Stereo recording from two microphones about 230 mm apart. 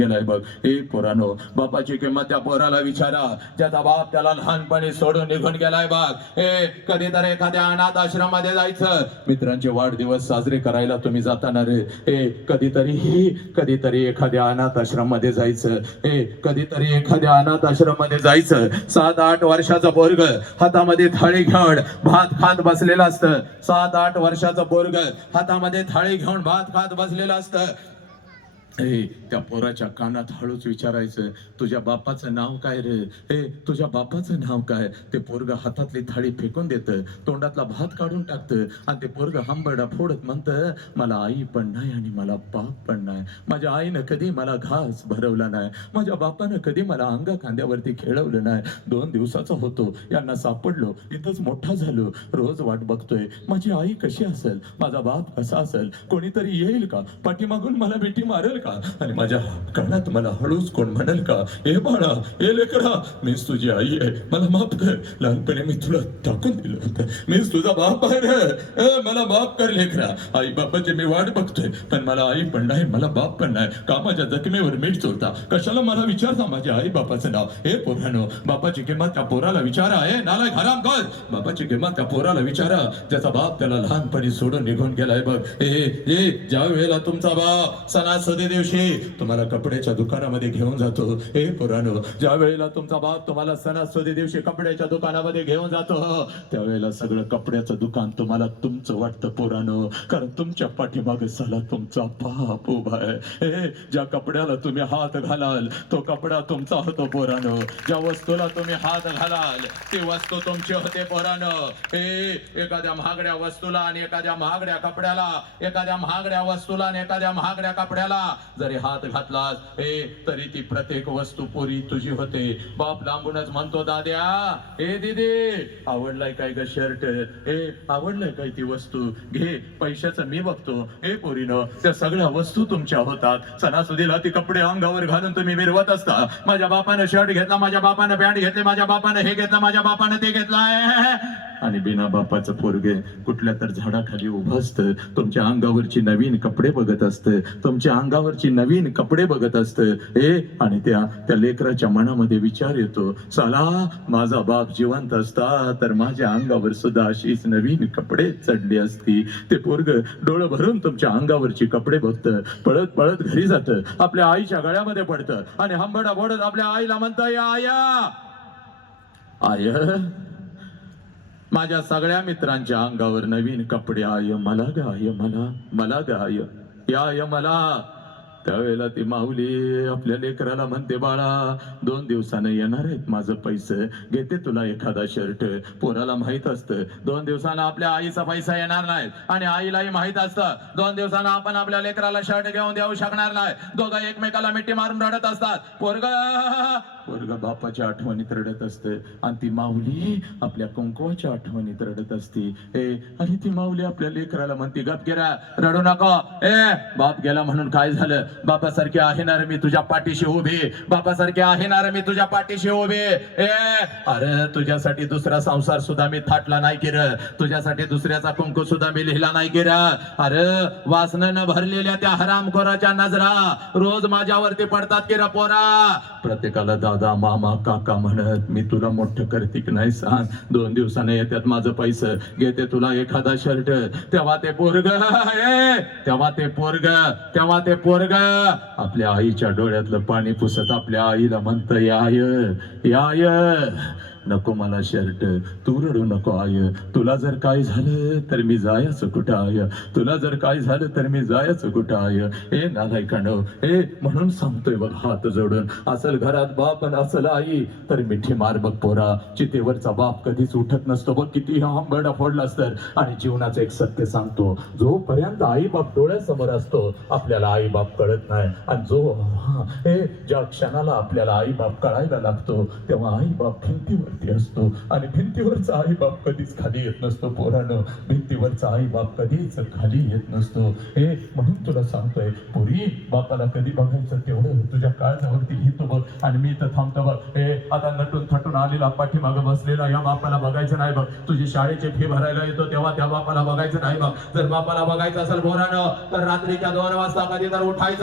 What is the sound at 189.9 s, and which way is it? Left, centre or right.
Speech, left.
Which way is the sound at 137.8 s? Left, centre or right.
Left.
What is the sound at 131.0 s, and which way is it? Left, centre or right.
A man's voice, left.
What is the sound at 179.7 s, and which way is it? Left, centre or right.
Mantra, left.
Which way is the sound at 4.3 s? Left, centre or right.
Left.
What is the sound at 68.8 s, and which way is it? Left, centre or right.
Speech, centre.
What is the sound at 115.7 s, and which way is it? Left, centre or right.
A man's voice, left.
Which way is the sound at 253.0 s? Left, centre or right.
Left.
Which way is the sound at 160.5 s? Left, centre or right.
Left.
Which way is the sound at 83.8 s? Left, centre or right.
Left.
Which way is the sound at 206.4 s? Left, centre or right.
Left.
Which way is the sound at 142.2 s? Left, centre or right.
Left.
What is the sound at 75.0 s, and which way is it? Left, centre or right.
A man's voice, left.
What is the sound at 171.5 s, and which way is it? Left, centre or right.
Speech, left.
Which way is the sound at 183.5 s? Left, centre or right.
Left.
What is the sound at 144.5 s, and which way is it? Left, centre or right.
Speech, left.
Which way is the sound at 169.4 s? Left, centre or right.
Left.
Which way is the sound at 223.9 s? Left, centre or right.
Left.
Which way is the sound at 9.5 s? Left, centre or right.
Left.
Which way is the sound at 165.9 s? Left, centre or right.
Left.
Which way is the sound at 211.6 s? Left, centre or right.
Left.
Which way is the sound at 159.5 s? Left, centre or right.
Left.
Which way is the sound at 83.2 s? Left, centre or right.
Left.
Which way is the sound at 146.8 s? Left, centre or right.
Left.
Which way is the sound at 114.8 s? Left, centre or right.
Left.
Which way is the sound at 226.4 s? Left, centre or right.
Left.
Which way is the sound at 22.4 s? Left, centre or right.
Centre.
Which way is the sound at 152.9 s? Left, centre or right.
Left.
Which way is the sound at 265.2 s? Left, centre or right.
Centre.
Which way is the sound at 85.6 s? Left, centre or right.
Left.